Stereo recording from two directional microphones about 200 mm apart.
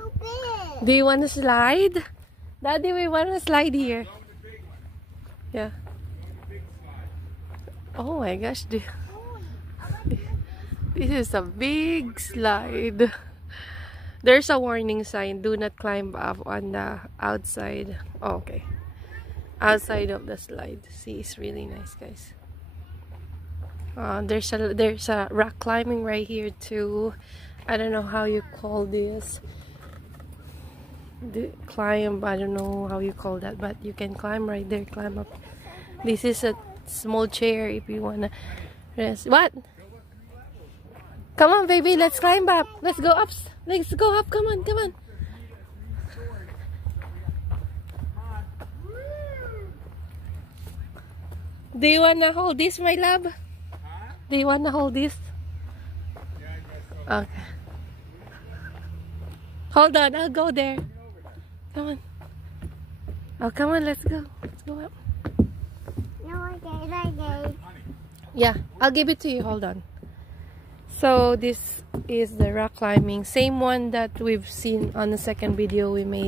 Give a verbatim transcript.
Do you want to slide? Daddy, we want to slide here. Yeah. Oh my gosh. This is a big slide. There's a warning sign. Do not climb up on the outside. Oh, okay. Outside of the slide. See, it's really nice, guys. Uh, there's a there's a rock climbing right here too. I don't know how you call this. The climb. I don't know how you call that, but you can climb right there. Climb up. This is a small chair if you wanna rest. What? Come on, baby. Let's climb up. Let's go up. Let's go up. Come on, come on. Do you wanna hold this, my love? Huh? Do you wanna hold this? Yeah, I guess so. Okay. Hold on, I'll go there. Come on. Oh, come on, let's go. Let's go up. No, okay, okay. Yeah, I'll give it to you. Hold on. So this is the rock climbing, same one that we've seen on the second video we made.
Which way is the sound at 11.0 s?
Centre (ahead or behind).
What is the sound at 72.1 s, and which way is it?
A woman's voice, 10° left (ahead or behind).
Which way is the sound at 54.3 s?
25° left (ahead or behind).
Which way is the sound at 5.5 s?
Centre (ahead or behind).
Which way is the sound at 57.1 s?
5° right (ahead or behind).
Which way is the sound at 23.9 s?
Centre (ahead or behind).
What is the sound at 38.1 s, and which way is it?
Speech, 5° left (ahead or behind).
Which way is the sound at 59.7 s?
30° right (ahead or behind).